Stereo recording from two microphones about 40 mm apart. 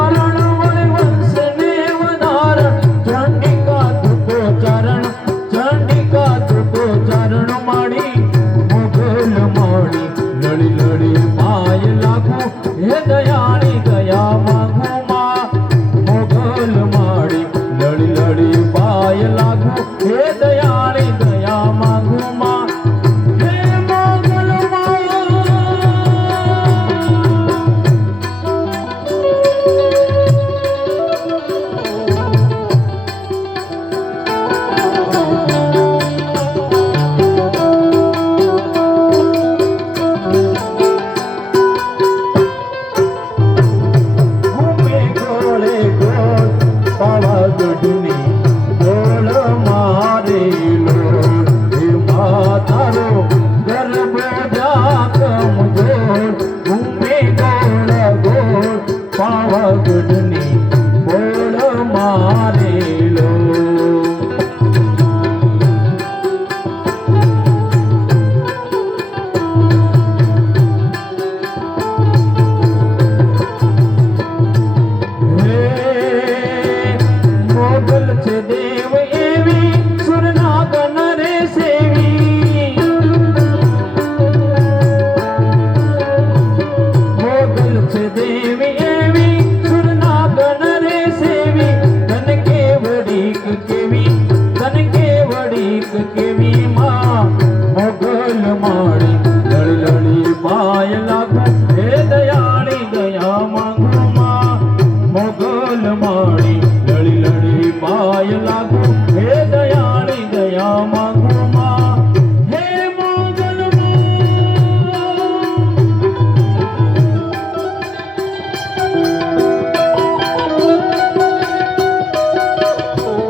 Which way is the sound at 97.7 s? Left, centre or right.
Centre.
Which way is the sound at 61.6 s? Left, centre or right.
Centre.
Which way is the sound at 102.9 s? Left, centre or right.
Centre.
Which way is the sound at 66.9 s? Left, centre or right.
Centre.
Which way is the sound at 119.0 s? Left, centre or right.
Right.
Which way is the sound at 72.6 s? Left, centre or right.
Centre.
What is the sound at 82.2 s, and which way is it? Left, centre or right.
Music, centre.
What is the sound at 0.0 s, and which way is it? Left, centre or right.
Music, centre.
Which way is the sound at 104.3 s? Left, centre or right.
Right.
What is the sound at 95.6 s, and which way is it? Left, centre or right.
Music, centre.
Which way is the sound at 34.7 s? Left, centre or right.
Centre.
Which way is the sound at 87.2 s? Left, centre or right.
Centre.